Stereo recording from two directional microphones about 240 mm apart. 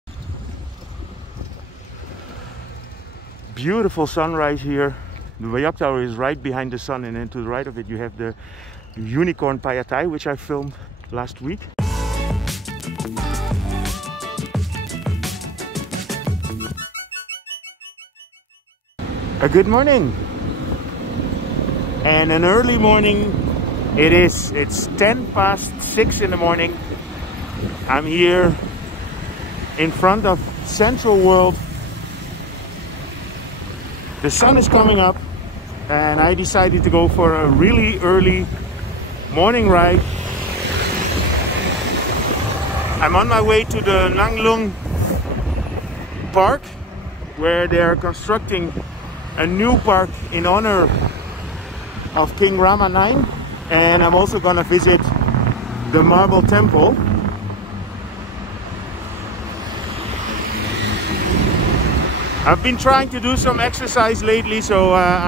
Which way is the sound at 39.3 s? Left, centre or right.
Centre.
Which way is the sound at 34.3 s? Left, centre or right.
Left.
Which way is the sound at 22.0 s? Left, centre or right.
Centre.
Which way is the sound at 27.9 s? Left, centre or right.
Centre.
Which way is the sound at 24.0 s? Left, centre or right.
Centre.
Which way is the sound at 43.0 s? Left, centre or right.
Centre.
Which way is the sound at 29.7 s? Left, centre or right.
Centre.